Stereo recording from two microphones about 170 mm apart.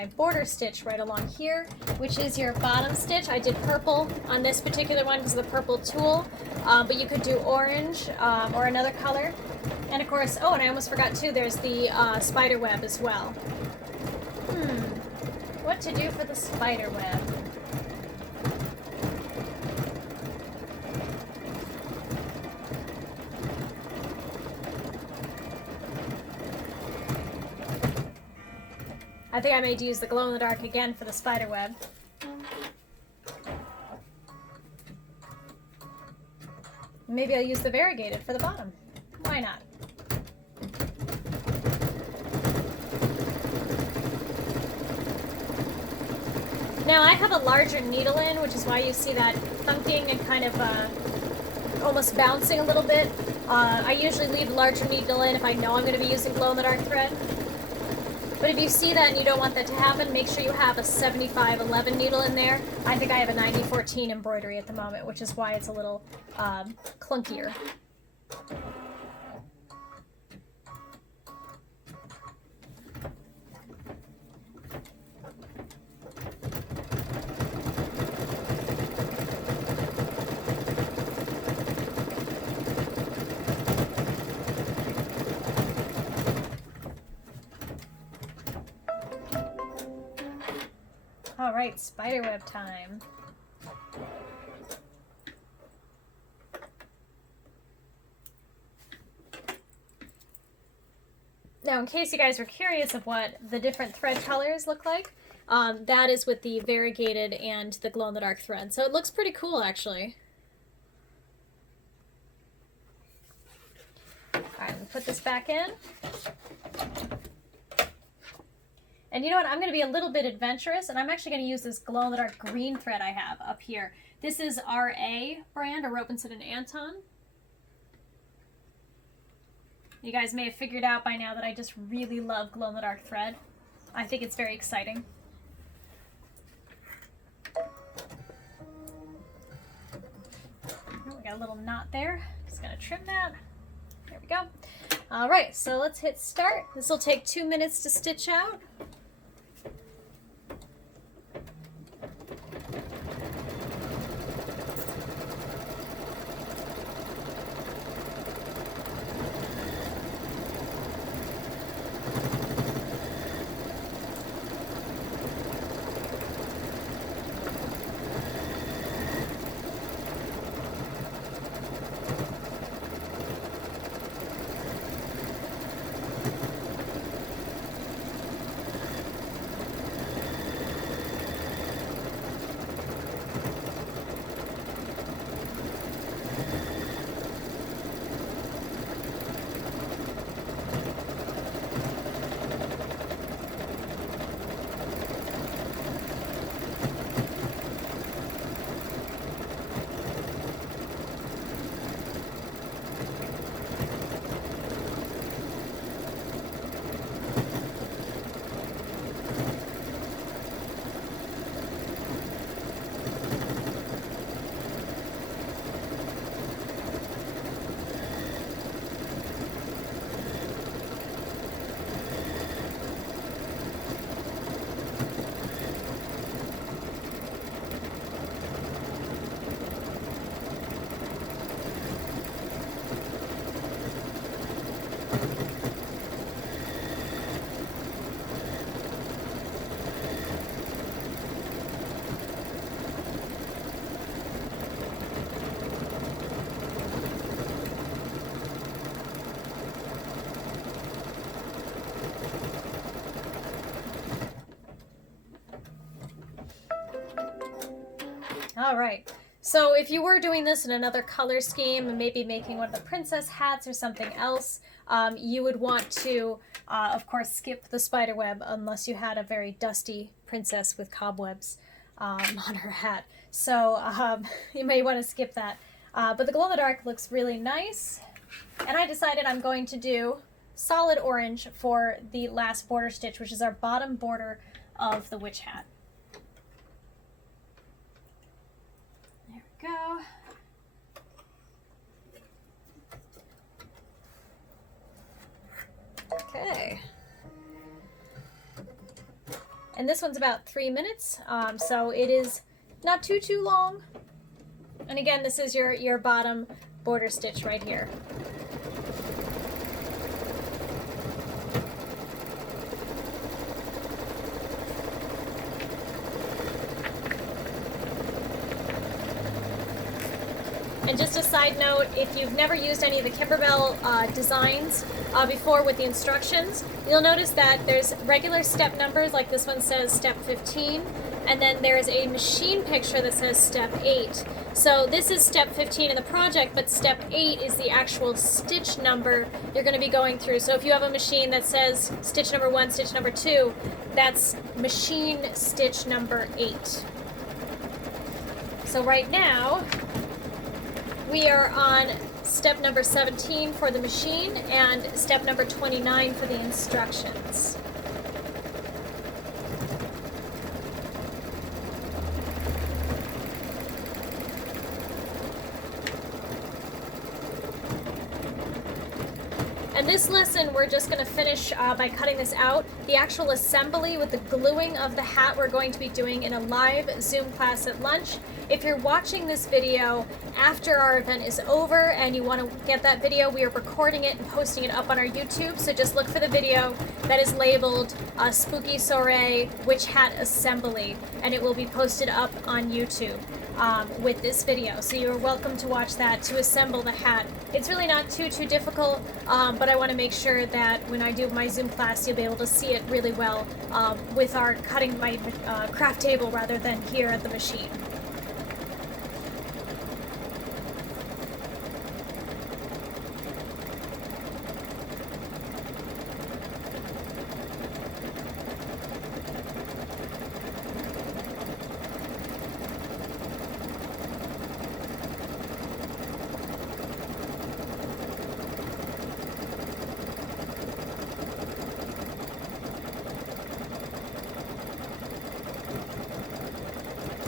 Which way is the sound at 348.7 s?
25° left (ahead or behind).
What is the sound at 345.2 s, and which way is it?
A woman's voice, 20° left (ahead or behind).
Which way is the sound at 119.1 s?
15° left (ahead or behind).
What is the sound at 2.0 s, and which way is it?
Speech, centre (ahead or behind).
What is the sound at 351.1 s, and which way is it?
A woman's voice, 30° left (ahead or behind).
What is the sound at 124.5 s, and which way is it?
A woman's voice, centre (ahead or behind).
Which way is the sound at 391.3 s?
20° left (ahead or behind).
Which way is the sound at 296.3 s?
30° left (ahead or behind).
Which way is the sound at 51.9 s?
20° left (ahead or behind).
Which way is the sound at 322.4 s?
20° left (ahead or behind).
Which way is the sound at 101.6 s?
25° left (ahead or behind).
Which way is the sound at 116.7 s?
30° right (ahead or behind).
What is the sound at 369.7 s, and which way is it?
A woman's voice, 25° left (ahead or behind).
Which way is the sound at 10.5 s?
20° left (ahead or behind).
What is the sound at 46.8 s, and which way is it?
A woman's voice, 25° left (ahead or behind).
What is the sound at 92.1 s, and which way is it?
A woman's voice, 25° left (ahead or behind).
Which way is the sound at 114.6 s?
20° left (ahead or behind).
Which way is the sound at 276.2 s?
20° left (ahead or behind).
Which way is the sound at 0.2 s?
20° left (ahead or behind).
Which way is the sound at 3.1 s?
30° left (ahead or behind).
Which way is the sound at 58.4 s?
20° left (ahead or behind).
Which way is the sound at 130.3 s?
10° left (ahead or behind).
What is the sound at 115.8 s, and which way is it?
Drawer open or close, 30° right (ahead or behind).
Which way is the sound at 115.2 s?
15° left (ahead or behind).